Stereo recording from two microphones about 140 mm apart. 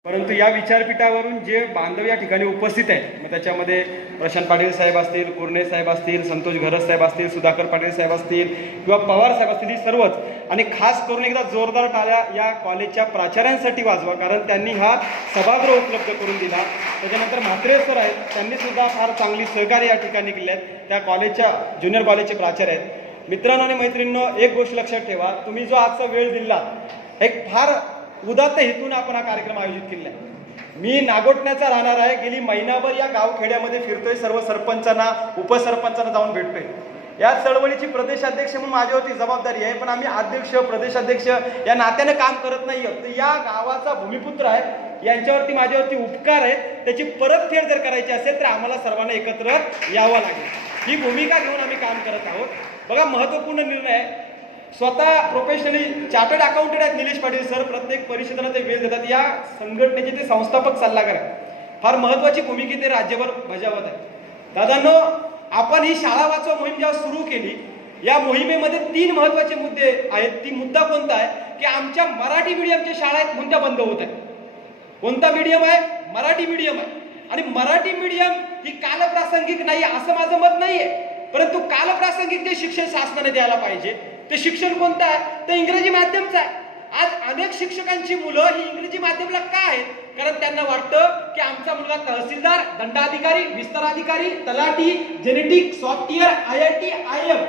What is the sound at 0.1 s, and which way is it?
A man's voice, 70° right (ahead or behind).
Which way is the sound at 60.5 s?
55° right (ahead or behind).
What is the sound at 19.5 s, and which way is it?
A man's voice, 55° right (ahead or behind).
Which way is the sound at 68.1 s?
50° right (ahead or behind).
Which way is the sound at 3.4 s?
50° right (ahead or behind).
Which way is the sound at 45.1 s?
55° right (ahead or behind).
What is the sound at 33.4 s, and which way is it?
A man's voice, 20° right (ahead or behind).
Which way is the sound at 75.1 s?
50° right (ahead or behind).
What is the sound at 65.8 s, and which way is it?
A man's voice, 50° right (ahead or behind).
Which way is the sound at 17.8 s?
60° right (ahead or behind).